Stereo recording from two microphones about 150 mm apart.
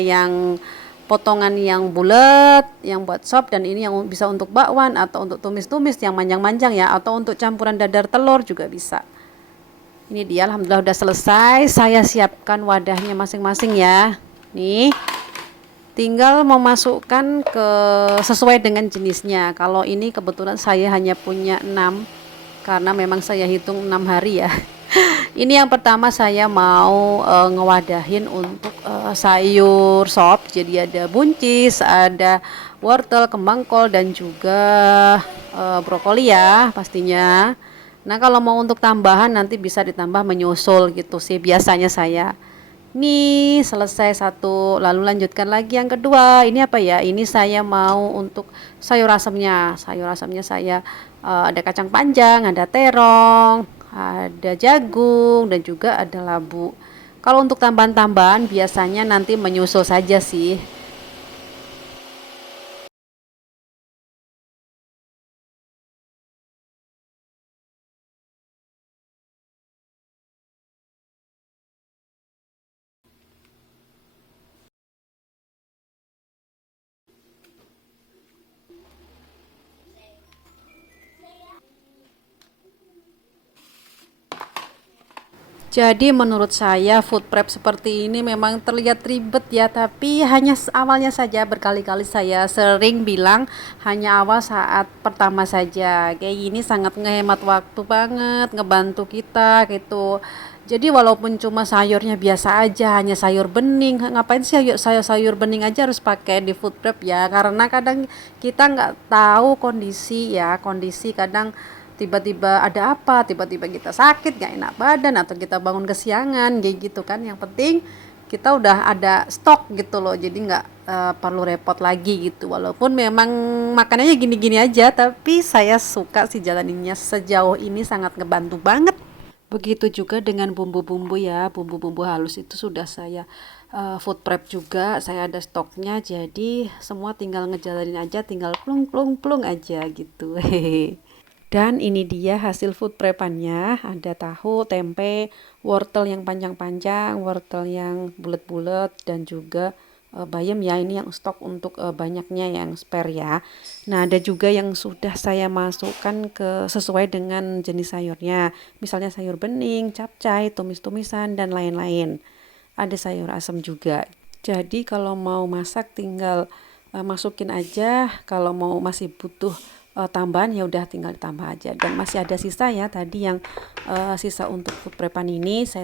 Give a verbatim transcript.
yang potongan yang bulat, yang buat sop, dan ini yang bisa untuk bakwan atau untuk tumis-tumis yang manjang-manjang ya, atau untuk campuran dadar telur juga bisa. Ini dia, alhamdulillah udah selesai. Saya siapkan wadahnya masing-masing ya. Nih, tinggal memasukkan ke sesuai dengan jenisnya. Kalau ini kebetulan saya hanya punya enam, karena memang saya hitung enam hari ya. Ini yang pertama saya mau e, ngewadahin untuk e, sayur sop. Jadi ada buncis, ada wortel, kembang kol, dan juga e, brokoli ya pastinya. Nah kalau mau untuk tambahan nanti bisa ditambah menyusul gitu sih biasanya saya. Nih selesai satu, lalu lanjutkan lagi yang kedua. Ini apa ya? Ini saya mau untuk sayur asamnya. Sayur asamnya saya e, ada kacang panjang, ada terong, ada jagung, dan juga ada labu. Kalau untuk tambahan-tambahan biasanya nanti menyusul saja sih. Jadi menurut saya food prep seperti ini memang terlihat ribet ya, tapi hanya awalnya saja. Berkali-kali saya sering bilang hanya awal saat pertama saja. Kayak gini sangat ngehemat waktu banget, ngebantu kita gitu. Jadi walaupun cuma sayurnya biasa aja, hanya sayur bening, ngapain sih sayur sayur bening aja harus pakai di food prep ya? Karena kadang kita nggak tahu kondisi ya, kondisi kadang tiba-tiba ada apa, tiba-tiba kita sakit, gak enak badan, atau kita bangun kesiangan kayak gitu kan. Yang penting kita udah ada stok gitu loh, jadi nggak uh, perlu repot lagi gitu. Walaupun memang makanannya gini-gini aja, tapi saya suka sih jalaninnya sejauh ini, sangat ngebantu banget. Begitu juga dengan bumbu-bumbu ya, bumbu-bumbu halus itu sudah saya uh, food prep juga, saya ada stoknya, jadi semua tinggal ngejalanin aja, tinggal plung-plung-plung aja gitu. Hehehe. Dan ini dia hasil food prepannya, ada tahu, tempe, wortel yang panjang-panjang, wortel yang bulat-bulat, dan juga e, bayam ya, ini yang stok untuk e, banyaknya yang spare ya. Nah ada juga yang sudah saya masukkan ke sesuai dengan jenis sayurnya, misalnya sayur bening, capcay, tumis-tumisan, dan lain-lain. Ada sayur asam juga. Jadi kalau mau masak tinggal e, masukin aja, kalau mau masih butuh Uh, tambahan ya udah tinggal ditambah aja. Dan masih ada sisa ya tadi yang uh, sisa untuk food prepan ini saya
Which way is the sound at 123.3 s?
15° right (ahead or behind).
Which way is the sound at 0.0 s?
35° right (ahead or behind).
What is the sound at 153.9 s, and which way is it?
Speech, 45° right (ahead or behind).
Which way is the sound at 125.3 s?
50° right (ahead or behind).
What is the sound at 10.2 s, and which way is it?
A woman's voice, 40° right (ahead or behind).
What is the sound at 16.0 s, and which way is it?
A woman's voice, 45° right (ahead or behind).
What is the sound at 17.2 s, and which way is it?
Speech, 25° right (ahead or behind).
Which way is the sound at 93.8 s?
25° right (ahead or behind).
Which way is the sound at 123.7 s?
35° right (ahead or behind).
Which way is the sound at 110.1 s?
25° right (ahead or behind).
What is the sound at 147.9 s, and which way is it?
Speech, 25° right (ahead or behind).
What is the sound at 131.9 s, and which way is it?
Speech, 35° right (ahead or behind).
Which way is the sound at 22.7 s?
35° right (ahead or behind).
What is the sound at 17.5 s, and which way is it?
A woman's voice, 40° right (ahead or behind).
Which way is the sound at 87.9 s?
35° right (ahead or behind).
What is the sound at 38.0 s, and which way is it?
A woman's voice, 30° right (ahead or behind).